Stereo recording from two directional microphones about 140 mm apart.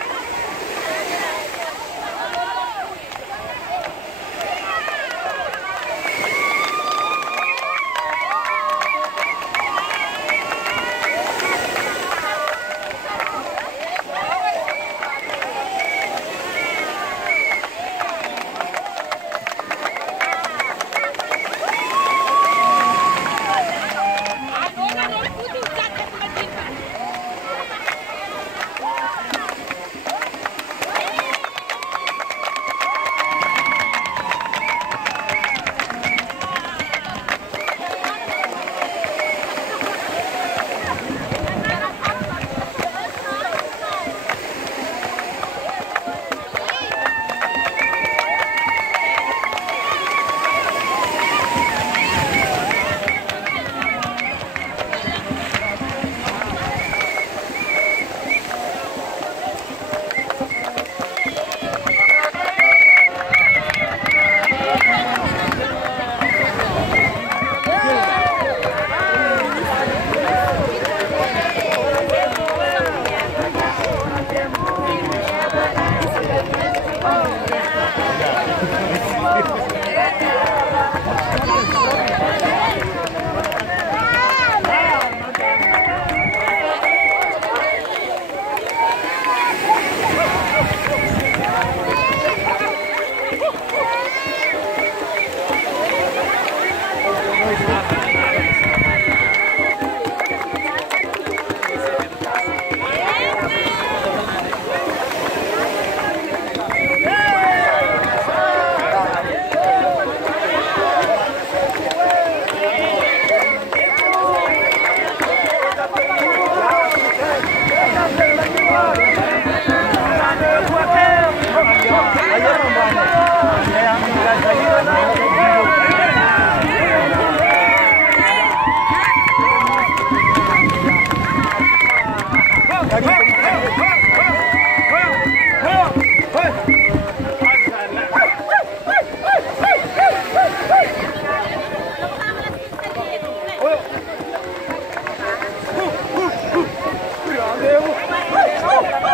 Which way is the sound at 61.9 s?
25° right (ahead or behind).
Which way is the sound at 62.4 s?
5° right (ahead or behind).